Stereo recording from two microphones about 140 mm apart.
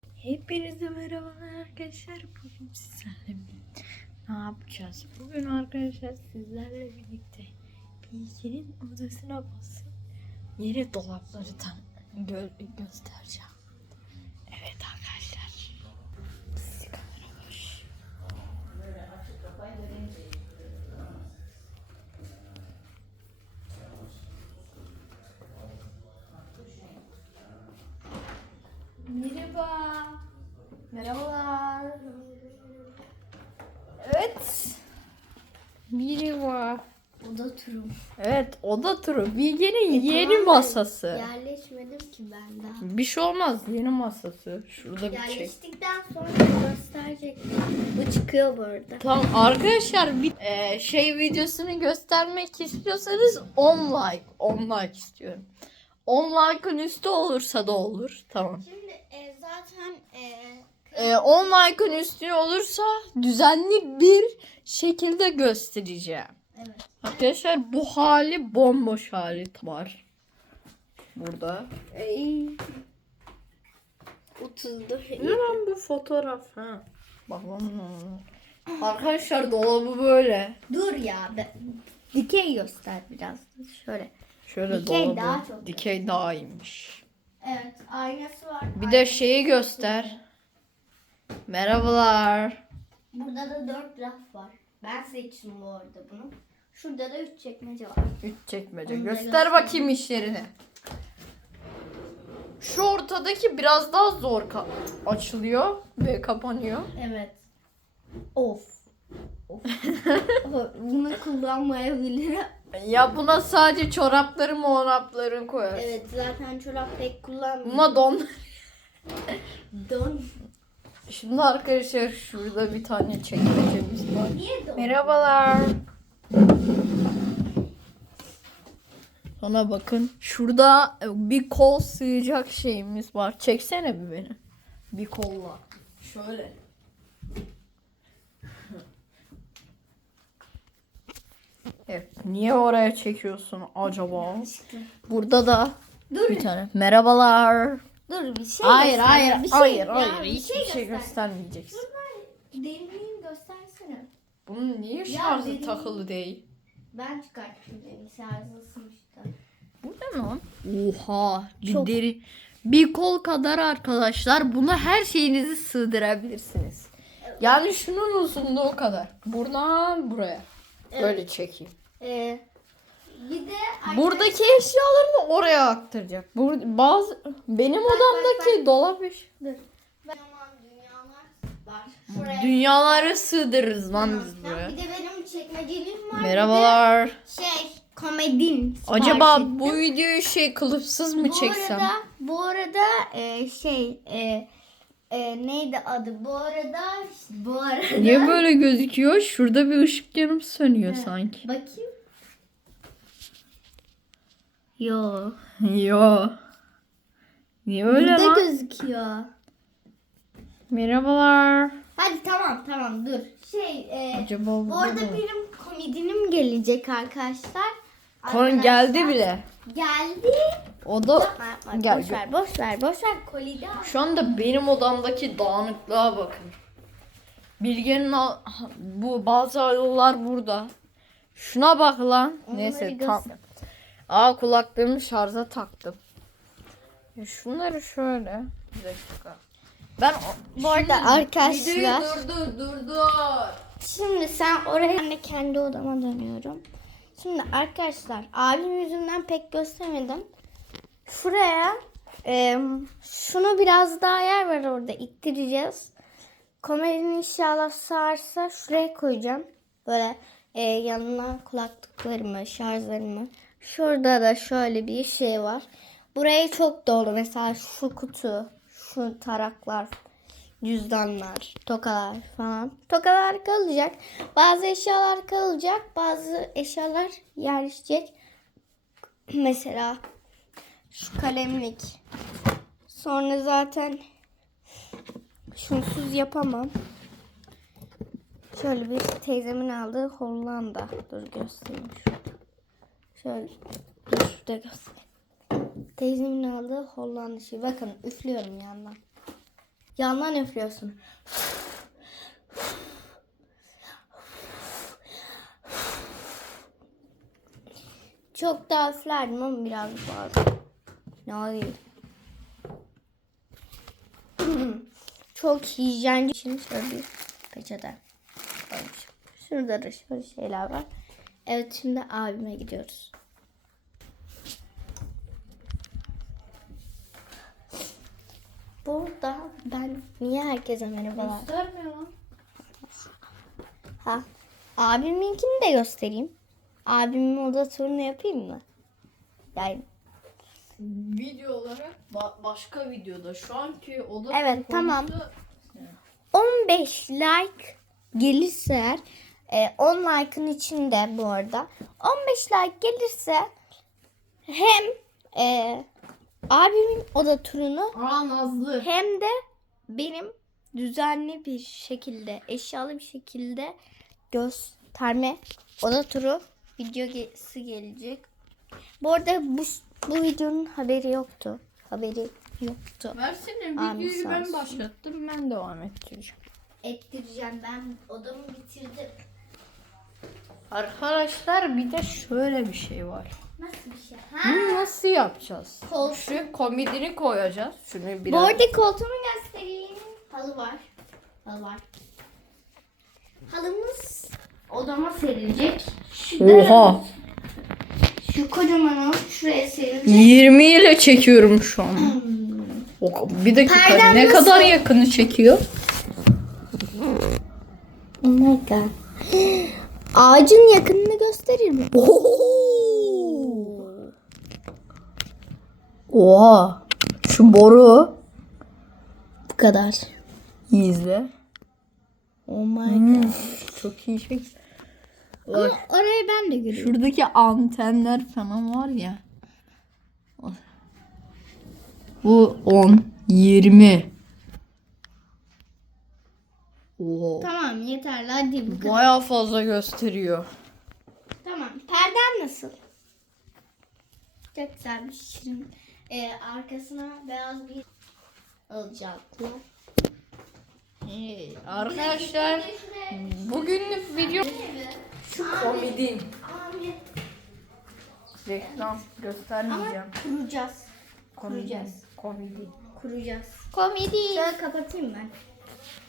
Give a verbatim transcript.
Hepinize merhabalar arkadaşlar. Bugün sizlerle ne yapacağız? Bugün arkadaşlar sizlerle birlikte Bilge'nin odasına basıp yere dolapları tam gö göstereceğim. Evet arkadaşlar. Kamera boş. Böyle açık kafayı verince. Merhaba. Merhabalar. Evet. Merhaba. Oda turu. Evet, oda turu. Bilge'nin e, yeni tamam, masası. Yerleşmedim ki ben daha. Bir şey olmaz, yeni masası. Şurada bir çek. Yerleştikten sonra gösterecek. Bu çıkıyor bu arada. Tamam arkadaşlar, bir e, şey videosunu göstermek istiyorsanız on like. on like istiyorum. on like'ın üstü olursa da olur. Tamam. Şimdi e, zaten e, e, on like'ın üstü olursa düzenli bir şekilde göstereceğim. Evet. Arkadaşlar bu hali bomboş hali var. Burada. Ey. otuzda. Hemen bu fotoğraf ha. Bakalım. Arkadaşlar dolabı böyle. Dur ya. Dikey göster biraz. Şöyle. Şöyle dikey dolabı. Daha çok dikey güzel. Daha iyiymiş. Evet, aynası var. Bir aynası de şeyi göster. Merhabalar. Burada da dört raf var. Ben seçtim bu arada bunu. Şurada da üç çekmece var. Üç çekmece. Göster, göster bakayım işlerini. Şu ortadaki biraz daha zor açılıyor ve kapanıyor. Evet. Of. Of. Bunu kullanmayabilirim. Ya buna sadece çorapları moraplarını koyar. Evet, zaten çorap pek kullanmıyorum. Buna don. Don. Şimdi arkadaşlar şurada bir tane çekmecemiz var. Niye don? Merhabalar. Sana bakın. Şurada bir kol sığacak şeyimiz var. Çeksene bir beni. Bir kolla. Şöyle. Evet, niye oraya çekiyorsun acaba? Burada da dur bir tane. Merhabalar. Dur bir şey. Hayır göster. hayır bir şey, hayır hayır hiçbir şey, şey göstermeyeceksin. Deliğini göstersene. Bunun niye şarjı deliğini... takılı değil? Ben çıkarttım deliğini, şarjı ısınmıştı. Bu ne lan? Oha, bir çok... deri. Bir kol kadar arkadaşlar. Buna her şeyinizi sığdırabilirsiniz. Evet. Yani şunun uzunluğu o kadar. Buradan buraya. Evet. Böyle çekeyim. Ee, bir de buradaki eşyalarını oraya aktaracak. Bur bazı benim bak, odamdaki bak, bak. dolap eş. Dur. Ben dünyalar var. Şuraya dünyaları sığdırırız lan tamam, biz buraya. Bir de benim çekmeceliğim var. Merhabalar. Bir de şey komedin. Acaba ettim. Bu videoyu şey kılıfsız mı bu çeksem? Arada, bu arada e, şey e, e, neydi adı? Bu arada bu arada. Niye böyle gözüküyor? Şurada bir ışık yanıp sönüyor evet. sanki. Bakayım. Yo. Yo. Niye öyle burada lan? Gözüküyor. Merhabalar. Hadi tamam tamam dur. Şey e, acaba bu arada benim komedinim gelecek arkadaşlar. Kon geldi bile. Geldi. O da yapma, yapma. Gel, boş ver boş ver boş ver kolide. Şu anda benim odamdaki dağınıklığa bakın. Bilge'nin bu bazı yollar burada. Şuna bak lan. Onları neyse tam. Aa kulaklığımı şarja taktım. Ya şunları şöyle. Bir dakika. Ben o, bu arada arkadaşlar. Dur dur dur dur. Şimdi sen oraya, ben de kendi odama dönüyorum. Şimdi arkadaşlar abim yüzünden pek göstermedim. Şuraya e, şunu biraz daha yer var, orada ittireceğiz. Komodini inşallah sığarsa şuraya koyacağım. Böyle e, yanına kulaklıklarımı, şarjlarımı. Şurada da şöyle bir şey var. Burayı çok dolu. Mesela şu kutu, şu taraklar, cüzdanlar, tokalar falan. Tokalar kalacak. Bazı eşyalar kalacak. Bazı eşyalar yerleşecek. Mesela şu kalemlik. Sonra zaten şunsuz yapamam. Şöyle bir teyzemin aldığı Hollanda. Dur göstereyim şurada. Şöyle dur şurada göstereyim. Teyzemin aldığı Hollanda şey. Bakın üflüyorum yandan. Yandan üflüyorsun. Çok daha üflerdim ama biraz fazla. Ne değil. Çok hijyenli için şöyle bir peçete koymuşum. Şurada da şöyle şeyler var. Evet, şimdi abime gidiyoruz. Burada ben niye herkese merhabalar? Göstermiyorum. Ha, abiminkini de göstereyim. Abimin oda turunu yapayım mı? Yani video olarak ba- başka videoda, şu anki oda evet tamam. on beş like gelirse e, on like'ın içinde bu arada on beş like gelirse hem e, abimin oda turunu Aa, Nazlı. hem de benim düzenli bir şekilde, eşyalı bir şekilde gösterme oda turu videosu gelecek. Bu arada bu bu videonun haberi yoktu. Haberi yoktu. Versene videoyu, ben başlattım. Ben devam ettireceğim. Ettireceğim. Ben odamı bitirdim. Arkadaşlar bir de şöyle bir şey var. Nasıl bir şey? Ha? Bunu nasıl yapacağız? Koltuğum. Şu komodini koyacağız. Şunu biraz. Bu arada koltuğumu göstereyim. Halı var. Halı var. Halımız odama serilecek. Şurada. Oha. Şu kocaman şuraya serilecek. yirmi ile çekiyorum şu an. Hmm. Bir dakika. Perdem ne nasıl? Kadar yakını çekiyor? Oh my god. Ağacın yakınını gösterir mi? Oho. Oha. Şu boru. Bu kadar. İzle. Oh my hmm. god. Çok iyi şey. Bak, orayı ben de görüyorum. Şuradaki antenler falan var ya. Bu on, yirmi. Oo. Tamam yeterli, hadi bu kadar. Bayağı fazla gösteriyor. Tamam, perden nasıl? Çok güzel bir şirin. Ee, arkasına beyaz bir alacaklar. Hey, arkadaşlar bugünlük video şu komodin. Reklam göstermeyeceğim. Ama kuracağız. Kuracağız. Komodin. Kuracağız. Komodin. Şöyle kapatayım ben.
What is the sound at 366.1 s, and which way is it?
A child's voice, 10° left (ahead or behind).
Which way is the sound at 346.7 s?
10° left (ahead or behind).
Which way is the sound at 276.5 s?
55° left (ahead or behind).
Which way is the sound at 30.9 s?
45° right (ahead or behind).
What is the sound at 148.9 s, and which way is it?
A woman's voice, 75° left (ahead or behind).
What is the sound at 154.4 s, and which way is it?
A woman's voice, 25° right (ahead or behind).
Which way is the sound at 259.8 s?
20° left (ahead or behind).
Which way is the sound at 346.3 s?
20° left (ahead or behind).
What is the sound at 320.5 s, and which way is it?
Speech, 25° left (ahead or behind).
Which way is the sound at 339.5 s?
25° left (ahead or behind).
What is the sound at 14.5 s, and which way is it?
Whispering, 10° left (ahead or behind).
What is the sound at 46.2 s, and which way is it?
Speech, 75° left (ahead or behind).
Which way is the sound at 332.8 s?
35° left (ahead or behind).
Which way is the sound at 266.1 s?
50° left (ahead or behind).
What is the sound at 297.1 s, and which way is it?
Speech, 25° left (ahead or behind).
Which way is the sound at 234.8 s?
30° left (ahead or behind).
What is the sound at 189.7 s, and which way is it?
A woman's voice, 30° left (ahead or behind).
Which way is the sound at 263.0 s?
60° left (ahead or behind).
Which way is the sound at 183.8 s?
20° left (ahead or behind).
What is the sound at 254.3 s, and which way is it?
Speech, centre (ahead or behind).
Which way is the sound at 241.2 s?
40° left (ahead or behind).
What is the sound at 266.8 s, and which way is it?
Child singing, 35° left (ahead or behind).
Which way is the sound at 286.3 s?
25° left (ahead or behind).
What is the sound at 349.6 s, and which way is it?
A child's voice, 15° left (ahead or behind).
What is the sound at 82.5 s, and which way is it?
A woman's voice, 75° right (ahead or behind).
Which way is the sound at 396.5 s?
15° left (ahead or behind).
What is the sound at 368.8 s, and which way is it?
Dog, 5° right (ahead or behind).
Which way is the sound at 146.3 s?
35° left (ahead or behind).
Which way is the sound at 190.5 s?
25° left (ahead or behind).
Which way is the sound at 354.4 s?
40° left (ahead or behind).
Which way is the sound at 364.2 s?
20° left (ahead or behind).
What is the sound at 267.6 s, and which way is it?
A woman's voice, 15° left (ahead or behind).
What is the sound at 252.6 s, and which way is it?
Child singing, 20° left (ahead or behind).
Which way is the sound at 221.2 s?
15° right (ahead or behind).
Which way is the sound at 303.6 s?
25° left (ahead or behind).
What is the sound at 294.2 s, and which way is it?
Speech, 35° left (ahead or behind).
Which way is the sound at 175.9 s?
15° left (ahead or behind).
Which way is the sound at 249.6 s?
35° left (ahead or behind).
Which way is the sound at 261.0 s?
30° left (ahead or behind).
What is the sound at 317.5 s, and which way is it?
Crumpling, centre (ahead or behind).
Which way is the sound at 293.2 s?
25° left (ahead or behind).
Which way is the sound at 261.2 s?
50° left (ahead or behind).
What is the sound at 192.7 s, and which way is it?
A woman's voice, 25° right (ahead or behind).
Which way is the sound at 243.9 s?
20° left (ahead or behind).